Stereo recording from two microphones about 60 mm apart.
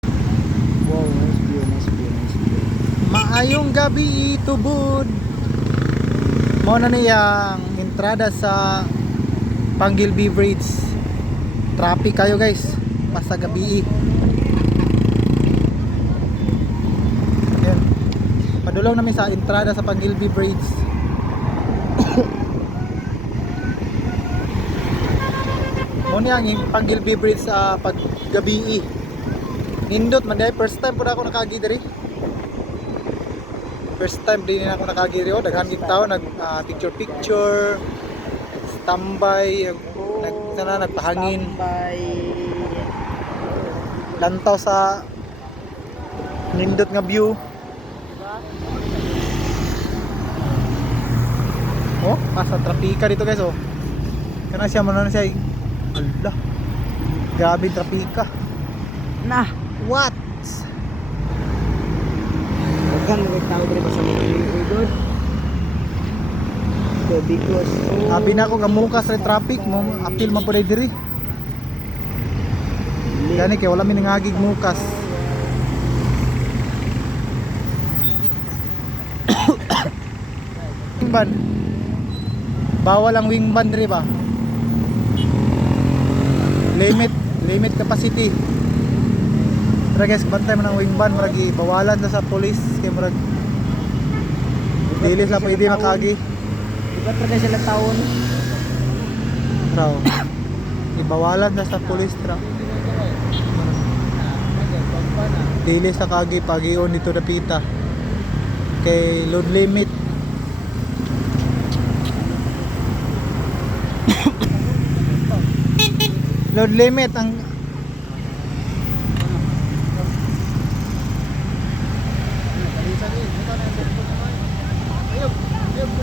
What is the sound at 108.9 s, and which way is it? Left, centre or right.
Speech, left.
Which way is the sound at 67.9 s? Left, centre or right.
Centre.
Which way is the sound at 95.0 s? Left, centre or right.
Left.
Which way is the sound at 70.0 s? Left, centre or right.
Left.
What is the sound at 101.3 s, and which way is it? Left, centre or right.
Speech, left.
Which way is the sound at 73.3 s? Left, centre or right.
Left.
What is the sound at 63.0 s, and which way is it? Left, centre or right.
Speech, right.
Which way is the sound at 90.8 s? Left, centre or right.
Left.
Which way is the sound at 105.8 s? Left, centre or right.
Left.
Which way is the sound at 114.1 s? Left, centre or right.
Centre.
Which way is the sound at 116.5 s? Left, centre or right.
Left.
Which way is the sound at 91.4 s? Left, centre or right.
Left.